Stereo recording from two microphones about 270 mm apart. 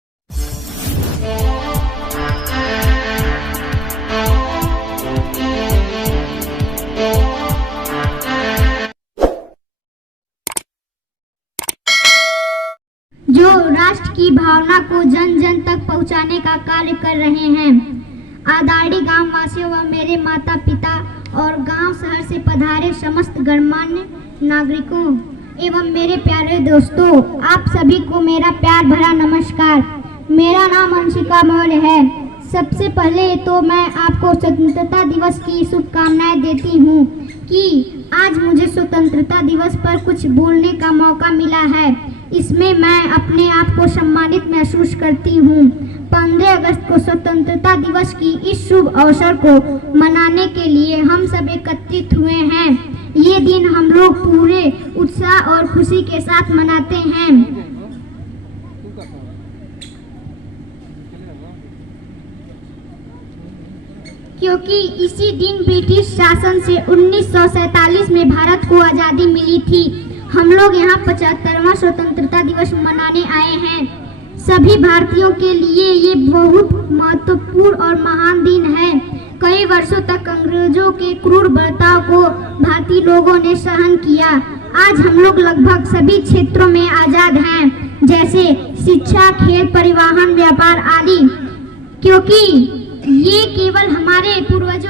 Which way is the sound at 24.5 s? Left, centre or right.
Right.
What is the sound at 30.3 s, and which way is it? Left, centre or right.
Child singing, centre.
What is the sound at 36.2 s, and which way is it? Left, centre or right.
A woman's voice, right.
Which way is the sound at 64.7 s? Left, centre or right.
Right.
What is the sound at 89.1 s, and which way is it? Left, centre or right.
Speech, right.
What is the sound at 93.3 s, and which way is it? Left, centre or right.
Music, right.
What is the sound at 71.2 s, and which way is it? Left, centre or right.
Speech, right.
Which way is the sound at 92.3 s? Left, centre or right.
Right.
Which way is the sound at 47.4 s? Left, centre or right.
Right.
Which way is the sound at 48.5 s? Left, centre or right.
Right.